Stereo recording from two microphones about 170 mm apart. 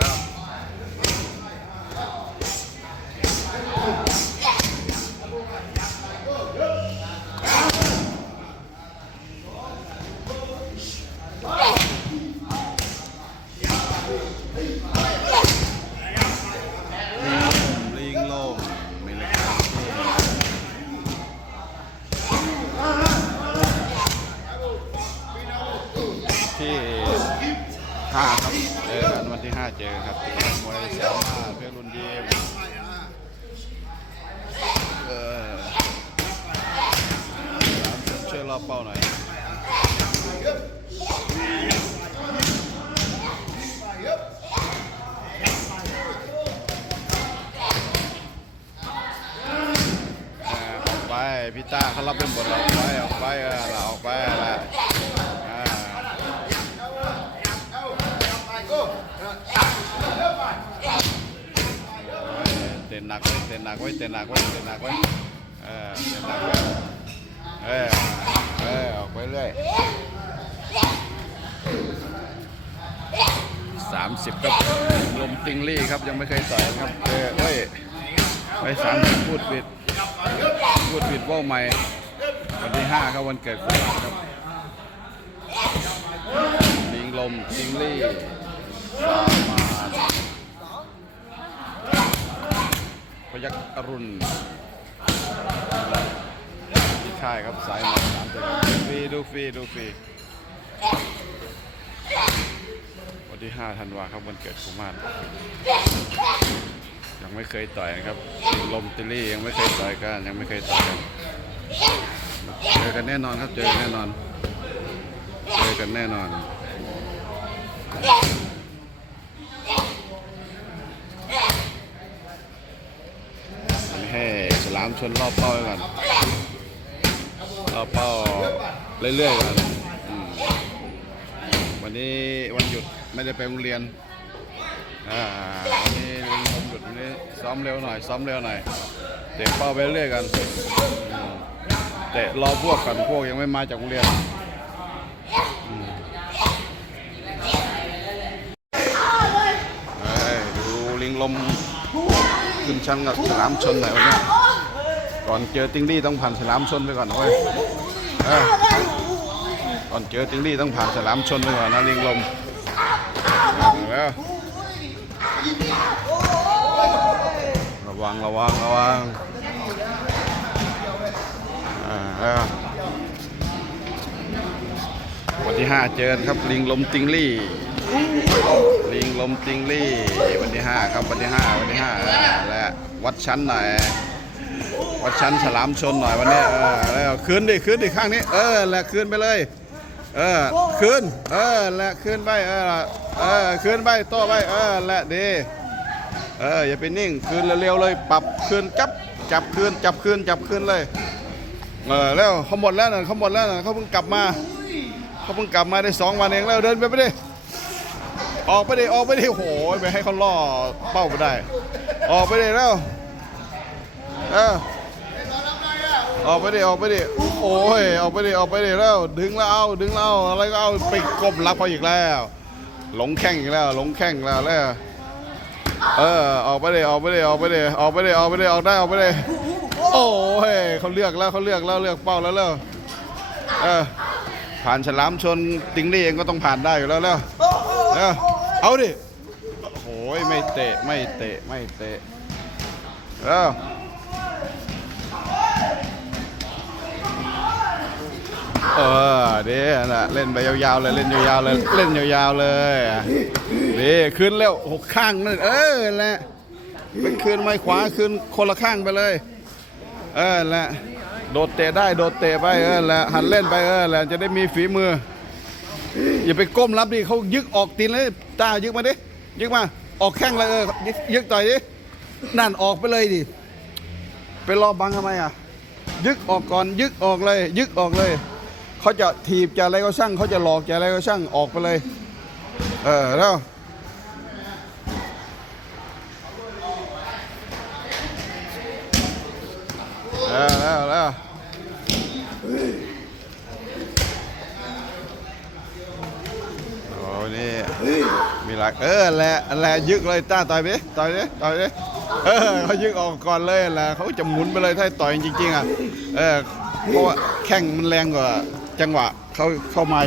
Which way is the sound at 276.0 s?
15° left (ahead or behind).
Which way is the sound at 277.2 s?
5° left (ahead or behind).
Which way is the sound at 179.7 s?
5° left (ahead or behind).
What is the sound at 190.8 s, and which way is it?
Speech, 10° left (ahead or behind).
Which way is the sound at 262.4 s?
10° left (ahead or behind).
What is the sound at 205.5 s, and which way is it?
Speech, 5° left (ahead or behind).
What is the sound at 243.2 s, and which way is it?
A man's voice, 10° left (ahead or behind).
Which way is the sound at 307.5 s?
5° right (ahead or behind).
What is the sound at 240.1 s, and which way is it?
Speech, centre (ahead or behind).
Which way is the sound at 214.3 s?
Centre (ahead or behind).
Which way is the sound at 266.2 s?
10° left (ahead or behind).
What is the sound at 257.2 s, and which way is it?
A man's voice, 5° left (ahead or behind).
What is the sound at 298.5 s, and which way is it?
A man's voice, centre (ahead or behind).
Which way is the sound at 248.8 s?
Centre (ahead or behind).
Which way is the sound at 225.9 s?
10° left (ahead or behind).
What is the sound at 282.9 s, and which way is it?
Speech, 15° left (ahead or behind).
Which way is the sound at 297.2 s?
Centre (ahead or behind).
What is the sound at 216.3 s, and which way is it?
Speech, centre (ahead or behind).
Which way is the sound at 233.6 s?
5° left (ahead or behind).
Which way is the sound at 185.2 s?
Centre (ahead or behind).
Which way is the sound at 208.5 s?
Centre (ahead or behind).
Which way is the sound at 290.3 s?
5° right (ahead or behind).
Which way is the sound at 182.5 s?
5° left (ahead or behind).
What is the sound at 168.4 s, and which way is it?
Speech, 35° right (ahead or behind).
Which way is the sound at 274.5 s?
15° left (ahead or behind).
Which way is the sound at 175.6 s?
Centre (ahead or behind).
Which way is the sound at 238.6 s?
Centre (ahead or behind).